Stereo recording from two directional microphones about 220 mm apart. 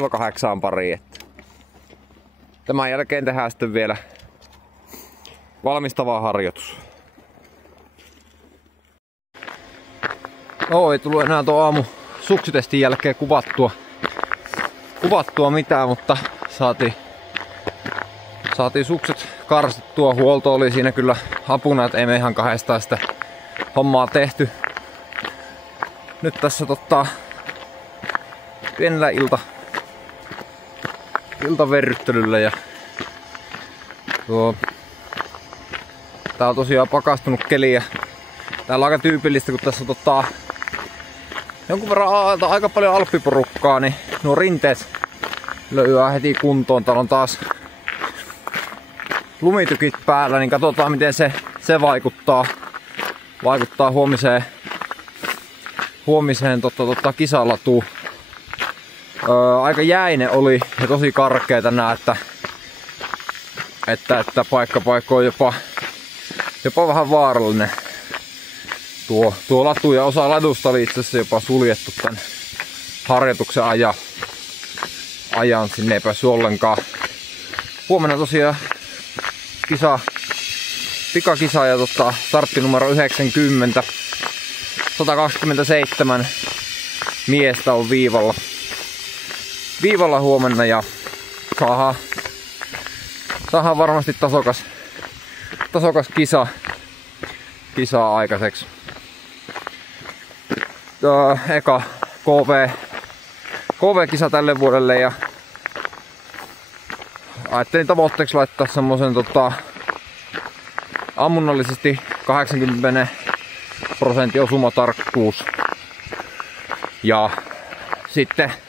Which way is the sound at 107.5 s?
5° right (ahead or behind).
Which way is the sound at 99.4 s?
10° left (ahead or behind).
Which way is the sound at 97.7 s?
5° right (ahead or behind).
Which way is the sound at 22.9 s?
10° left (ahead or behind).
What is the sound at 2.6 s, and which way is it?
Speech, 15° right (ahead or behind).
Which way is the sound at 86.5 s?
35° right (ahead or behind).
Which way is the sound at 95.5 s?
Centre (ahead or behind).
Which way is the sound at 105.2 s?
10° left (ahead or behind).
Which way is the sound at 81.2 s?
5° right (ahead or behind).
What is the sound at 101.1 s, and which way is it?
Speech, 10° right (ahead or behind).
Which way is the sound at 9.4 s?
10° left (ahead or behind).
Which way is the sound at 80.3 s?
50° right (ahead or behind).